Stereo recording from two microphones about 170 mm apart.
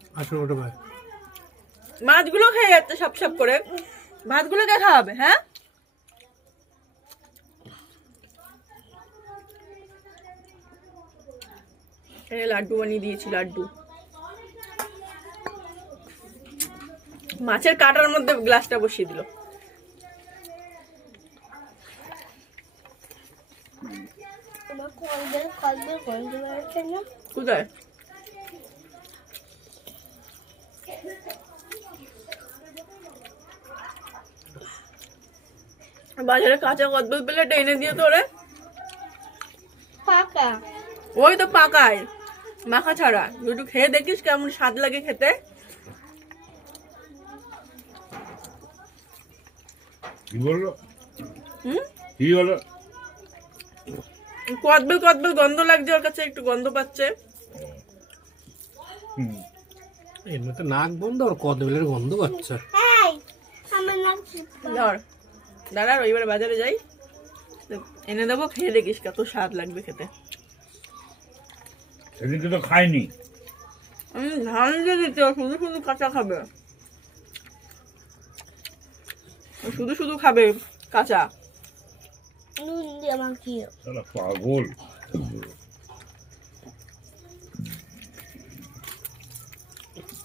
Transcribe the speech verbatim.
মাছগুলো খেয়ে যাচ্ছে সব সব করে, ভাতগুলো কে খাওয়াবে? হ্যাঁ লাড্ডু বানিয়ে দিয়েছি, লাড্ডু মাছের কাঁটার মধ্যে গ্লাসটা বসিয়ে দিল। কোথায়? বাজারে কাঁচা কদবেল পেলে টেনে দিয়ে তোরে পাকা, ওই তো পাকায় মাখা ছাড়া, একটু খেয়ে দেখিস কেমন স্বাদ লাগে খেতে। কদবেল কদবেল গন্ধ লাগছে ওর কাছে, একটু গন্ধ পাচ্ছে। এমনিতে নাক বন্ধ, আর কদবেলের গন্ধ পাচ্ছে। ধর দাদা রবিবার বাজারে যাই, এনে দেবো, খেয়ে দেখিস কত স্বাদ লাগবে খেতে। সেদিনকে তো খাইনি, আমি ধান দিয়ে দিতে, শুধু শুধু কাঁচা খাবে, শুধু শুধু খাবে কাঁচা। পাগল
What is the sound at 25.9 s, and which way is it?
Speech, 35° left (ahead or behind).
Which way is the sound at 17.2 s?
10° left (ahead or behind).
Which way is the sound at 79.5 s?
10° left (ahead or behind).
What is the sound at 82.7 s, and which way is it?
A child's voice, 30° left (ahead or behind).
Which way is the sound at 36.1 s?
15° left (ahead or behind).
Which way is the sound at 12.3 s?
15° left (ahead or behind).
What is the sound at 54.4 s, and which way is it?
Speech, 10° left (ahead or behind).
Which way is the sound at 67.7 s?
5° left (ahead or behind).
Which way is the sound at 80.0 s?
10° left (ahead or behind).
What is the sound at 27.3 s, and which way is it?
A woman's voice, 15° left (ahead or behind).